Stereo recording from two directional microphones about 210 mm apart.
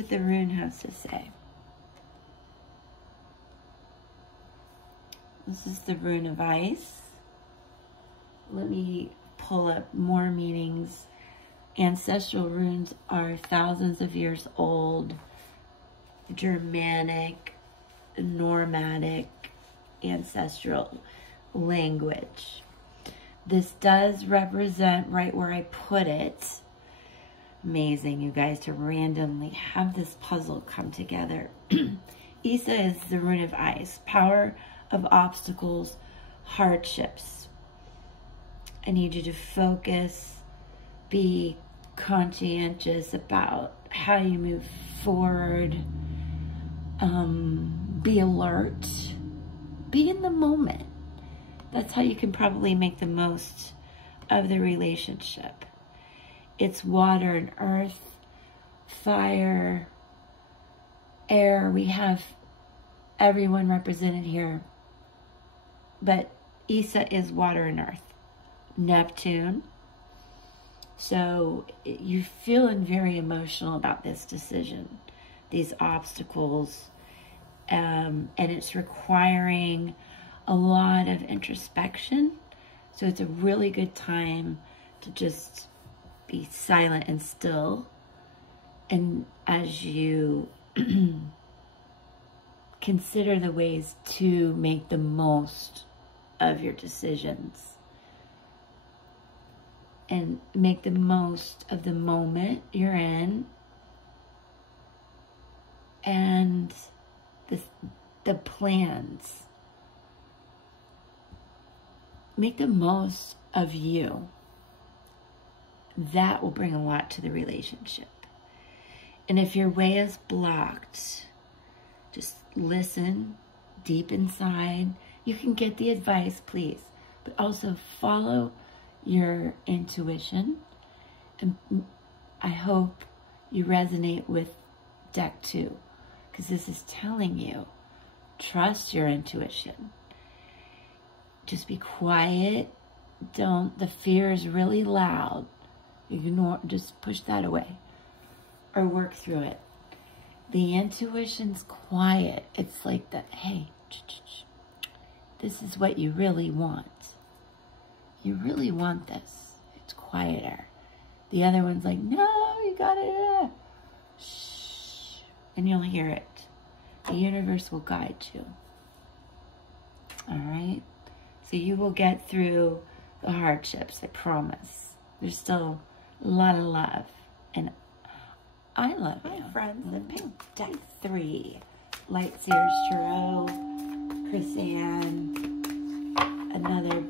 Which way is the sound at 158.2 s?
20° left (ahead or behind).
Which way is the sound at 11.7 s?
25° left (ahead or behind).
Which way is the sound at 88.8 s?
30° left (ahead or behind).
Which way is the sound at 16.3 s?
35° left (ahead or behind).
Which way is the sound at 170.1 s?
20° left (ahead or behind).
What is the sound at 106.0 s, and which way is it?
Speech, 30° left (ahead or behind).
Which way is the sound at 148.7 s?
30° left (ahead or behind).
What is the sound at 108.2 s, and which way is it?
Speech, 30° left (ahead or behind).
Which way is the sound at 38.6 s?
35° left (ahead or behind).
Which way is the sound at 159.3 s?
20° left (ahead or behind).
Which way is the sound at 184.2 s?
25° left (ahead or behind).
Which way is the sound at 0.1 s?
35° left (ahead or behind).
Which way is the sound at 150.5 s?
25° left (ahead or behind).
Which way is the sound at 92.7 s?
30° left (ahead or behind).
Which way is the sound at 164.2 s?
20° left (ahead or behind).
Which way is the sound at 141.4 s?
30° left (ahead or behind).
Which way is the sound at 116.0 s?
30° left (ahead or behind).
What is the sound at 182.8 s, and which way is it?
Speech, 25° left (ahead or behind).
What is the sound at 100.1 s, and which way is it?
Speech, 30° left (ahead or behind).